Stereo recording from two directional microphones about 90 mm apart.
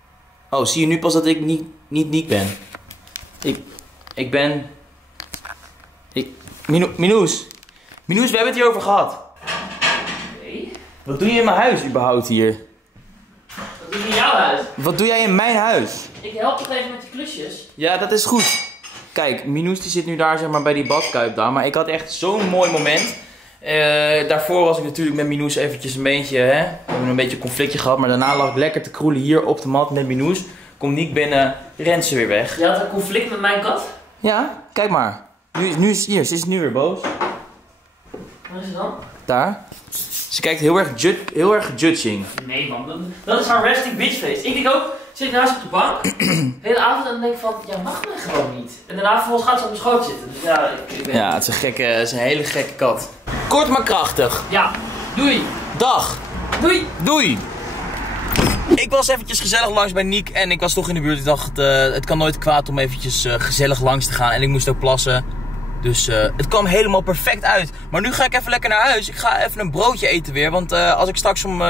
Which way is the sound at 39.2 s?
35° right (ahead or behind).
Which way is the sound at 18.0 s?
35° right (ahead or behind).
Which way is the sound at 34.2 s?
40° right (ahead or behind).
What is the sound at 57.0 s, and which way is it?
Speech, 20° left (ahead or behind).